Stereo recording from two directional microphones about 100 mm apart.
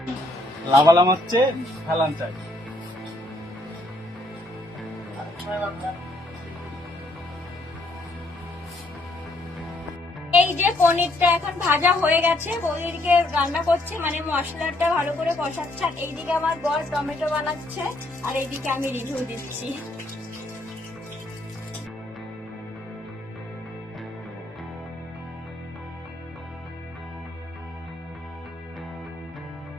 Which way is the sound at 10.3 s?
15° right (ahead or behind).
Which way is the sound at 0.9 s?
40° right (ahead or behind).